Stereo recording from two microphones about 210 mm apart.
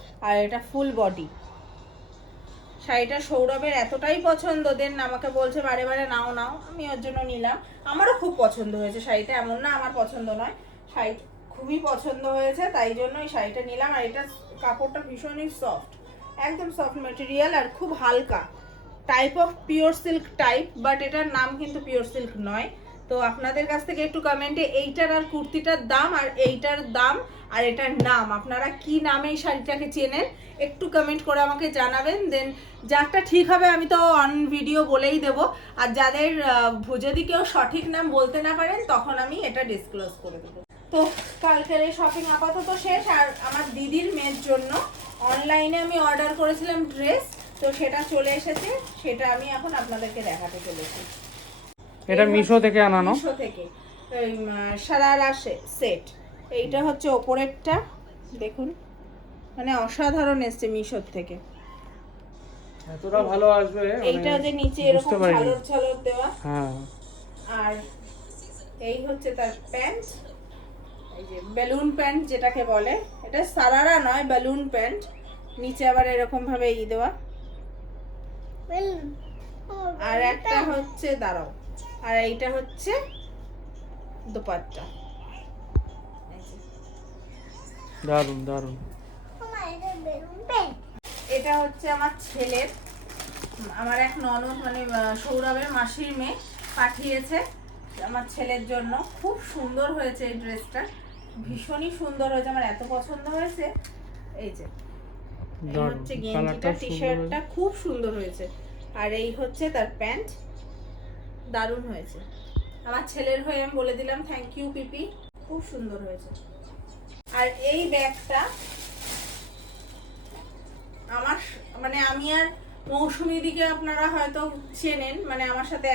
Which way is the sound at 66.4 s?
Centre (ahead or behind).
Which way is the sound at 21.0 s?
Centre (ahead or behind).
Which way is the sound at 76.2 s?
Centre (ahead or behind).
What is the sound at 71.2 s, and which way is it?
A woman's voice, 25° right (ahead or behind).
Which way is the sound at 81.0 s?
Centre (ahead or behind).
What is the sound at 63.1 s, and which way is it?
Speech, centre (ahead or behind).